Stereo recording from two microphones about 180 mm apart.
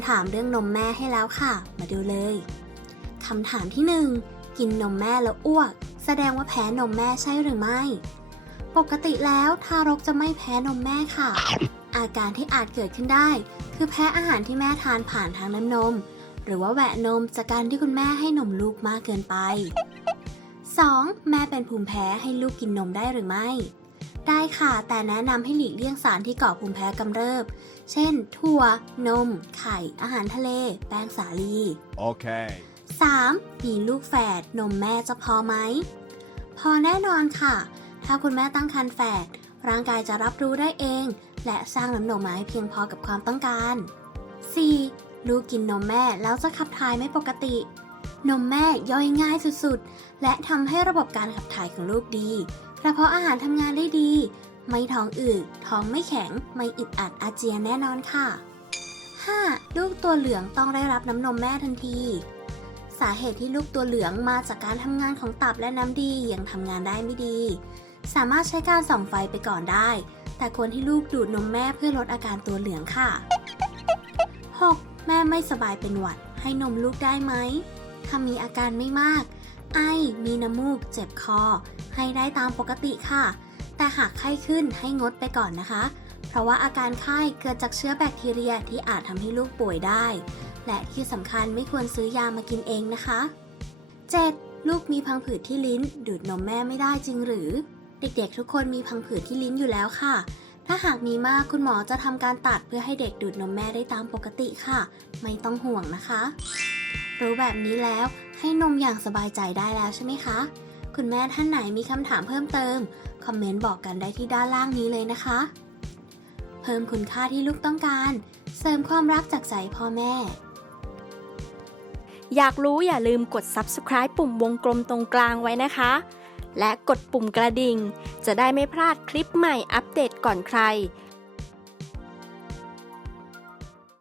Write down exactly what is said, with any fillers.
ถามเรื่องนมแม่ให้แล้วค่ะมาดูเลยคำถามที่หนึ่งกินนมแม่แล้วอ้วกแสดงว่าแพ้นมแม่ใช่หรือไม่ปกติแล้วทารกจะไม่แพ้นมแม่ค่ะอาการที่อาจเกิดขึ้นได้คือแพ้อาหารที่แม่ทานผ่านทางน้ำนมหรือว่าแหวะนมจากการที่คุณแม่ให้นมลูกมากเกินไป สอง. แม่เป็นภูมิแพ้ให้ลูกกินนมได้หรือไม่ได้ค่ะแต่แนะนำให้หลีกเลี่ยงสารที่ก่อภูมิแพ้กำเริบเช่นถั่วนมไข่อาหารทะเลแป้งสาลีโอเค สาม. มีลูกแฝดนมแม่จะพอไหมพอแน่นอนค่ะถ้าคุณแม่ตั้งครรภ์แฝดร่างกายจะรับรู้ได้เองและสร้างน้ำนมมาให้เพียงพอกับความต้องการ สี่. ลูกกินนมแม่แล้วจะขับถ่ายไม่ปกตินมแม่ย่อยง่ายสุดๆและทำให้ระบบการขับถ่ายของลูกดีกระเพาะอาหารทำงานได้ดีไม่ท้องอืดท้องไม่แข็งไม่อึดอัดอาเจียนแน่นอนค่ะ ห้า. ลูกตัวเหลืองต้องได้รับน้ำนมแม่ทันทีสาเหตุที่ลูกตัวเหลืองมาจากการทำงานของตับและน้ำดียังทำงานได้ไม่ดีสามารถใช้การส่องไฟไปก่อนได้แต่ควรให้ลูกดูดนมแม่เพื่อลดอาการตัวเหลืองค่ะ หก. แม่ไม่สบายเป็นหวัดให้นมลูกได้ไหมถ้ามีอาการไม่มากไอมีน้ำมูกเจ็บคอให้ได้ตามปกติค่ะแต่หากไข้ขึ้นให้งดไปก่อนนะคะเพราะว่าอาการไข้เกิดจากเชื้อแบคทีเรียที่อาจทำให้ลูกป่วยได้และที่สำคัญไม่ควรซื้อยามากินเองนะคะ เจ็ด. ลูกมีพังผืดที่ลิ้นดูดนมแม่ไม่ได้จริงหรือเด็กๆทุกคนมีพังผืดที่ลิ้นอยู่แล้วค่ะถ้าหากมีมากคุณหมอจะทำการตัดเพื่อให้เด็กดูดนมแม่ได้ตามปกติค่ะไม่ต้องห่วงนะคะรู้แบบนี้แล้วให้นมอย่างสบายใจได้แล้วใช่ไหมคะคุณแม่ท่านไหนมีคำถามเพิ่มเติมคอมเมนต์บอกกันได้ที่ด้านล่างนี้เลยนะคะเพิ่มคุณค่าที่ลูกต้องการเสริมความรักจากใจพ่อแม่อยากรู้อย่าลืมกด ซับสไครบ์ ปุ่มวงกลมตรงกลางไว้นะคะและกดปุ่มกระดิ่งจะได้ไม่พลาดคลิปใหม่อัปเดตก่อนใคร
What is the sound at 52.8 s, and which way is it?
A woman's voice, 20° right (ahead or behind).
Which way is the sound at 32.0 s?
Centre (ahead or behind).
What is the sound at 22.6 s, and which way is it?
A child's voice, 20° right (ahead or behind).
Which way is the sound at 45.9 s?
20° right (ahead or behind).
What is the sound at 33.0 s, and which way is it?
Speech, 20° right (ahead or behind).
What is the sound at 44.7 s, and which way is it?
Music, 20° right (ahead or behind).